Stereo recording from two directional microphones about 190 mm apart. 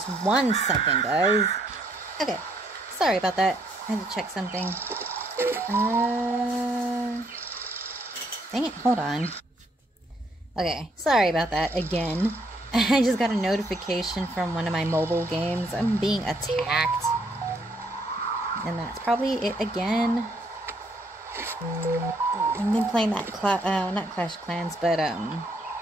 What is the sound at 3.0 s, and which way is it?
A woman's voice, centre (ahead or behind).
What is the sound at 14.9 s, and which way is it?
Speech, 10° right (ahead or behind).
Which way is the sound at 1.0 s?
35° right (ahead or behind).